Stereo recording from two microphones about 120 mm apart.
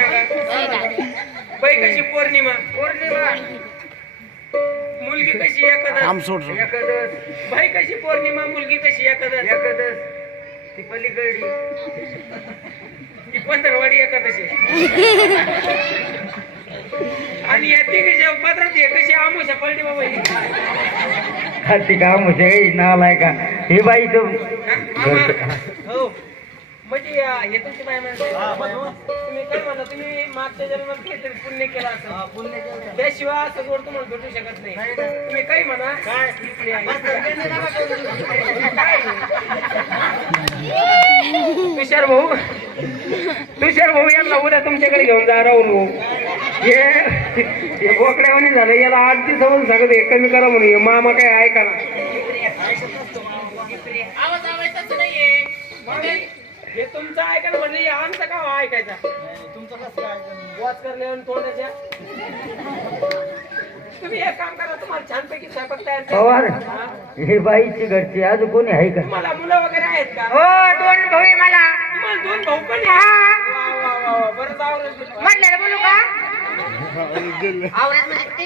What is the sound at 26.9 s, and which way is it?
Speech, 30° left (ahead or behind).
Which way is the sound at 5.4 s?
15° left (ahead or behind).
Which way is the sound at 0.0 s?
40° left (ahead or behind).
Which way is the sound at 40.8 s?
50° left (ahead or behind).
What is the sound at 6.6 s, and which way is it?
A man's voice, 30° left (ahead or behind).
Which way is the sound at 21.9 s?
90° left.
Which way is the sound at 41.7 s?
30° left (ahead or behind).